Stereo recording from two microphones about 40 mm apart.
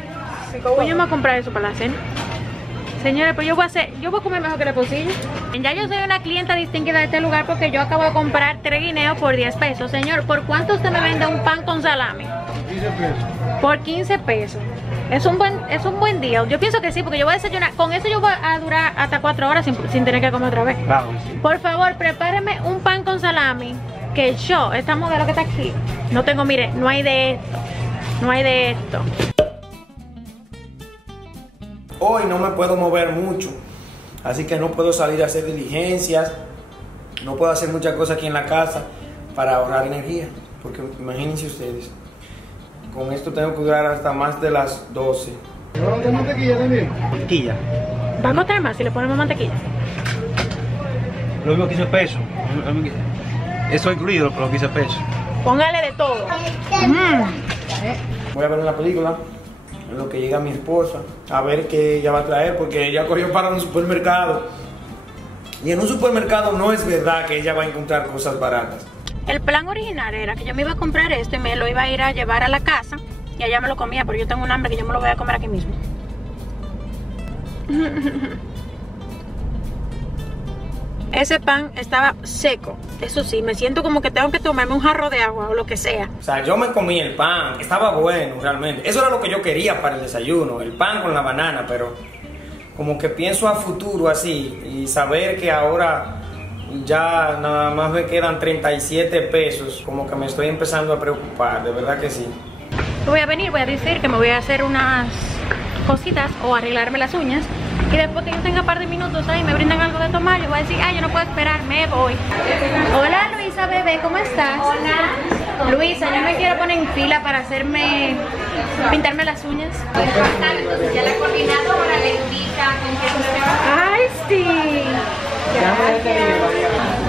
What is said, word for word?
Pues yo me voy a comprar eso para la cena. Señores, pues yo voy a hacer, yo voy a comer mejor que reposillo. Ya yo soy una clienta distinguida de este lugar porque yo acabo de comprar tres guineos por diez pesos. Señor, ¿por cuánto usted me vende un pan con salami? quince pesos. Por quince pesos. Es un buen, es un buen día. Yo pienso que sí, porque yo voy a desayunar. Con eso yo voy a durar hasta cuatro horas sin, sin tener que comer otra vez. Claro, sí. Por favor, prepáreme un pan con salami. Que yo, esta modelo que está aquí, no tengo, mire, no hay de esto. No hay de esto. Hoy no me puedo mover mucho, así que no puedo salir a hacer diligencias, no puedo hacer muchas cosas aquí en la casa para ahorrar energía, porque imagínense ustedes, con esto tengo que durar hasta más de las doce. ¿No hay mantequilla también? Mantequilla. ¿Va a costar más si le ponemos mantequilla? Lo mismo quince pesos, eso incluido, pero quince pesos. Póngale de todo. Mm. Voy a ver una película. En lo que llega mi esposa, a ver qué ella va a traer, porque ella corrió para un supermercado. Y en un supermercado no es verdad que ella va a encontrar cosas baratas. El plan original era que yo me iba a comprar esto y me lo iba a ir a llevar a la casa y allá me lo comía, pero yo tengo un hambre que yo me lo voy a comer aquí mismo. Ese pan estaba seco. Eso sí, me siento como que tengo que tomarme un jarro de agua o lo que sea. O sea, yo me comí el pan, estaba bueno realmente. Eso era lo que yo quería para el desayuno, el pan con la banana, pero como que pienso a futuro así y saber que ahora ya nada más me quedan treinta y siete pesos, como que me estoy empezando a preocupar, de verdad que sí. Voy a venir, voy a decir que me voy a hacer unas cositas o arreglarme las uñas. Y después que yo tenga un par de minutos ahí me brindan algo de tomar, yo voy a decir, ay, yo no puedo esperar, me voy. Hola Luisa, bebé, ¿cómo estás? Hola. Luisa, yo me quiero poner en fila para hacerme, pintarme las uñas. Entonces ya la coordinadora le indica con qué se va. Ay, sí. Gracias.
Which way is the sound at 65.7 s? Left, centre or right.
Right.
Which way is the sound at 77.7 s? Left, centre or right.
Centre.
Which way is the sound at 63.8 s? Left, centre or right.
Right.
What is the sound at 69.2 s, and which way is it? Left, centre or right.
Speech, centre.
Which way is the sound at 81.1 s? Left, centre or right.
Centre.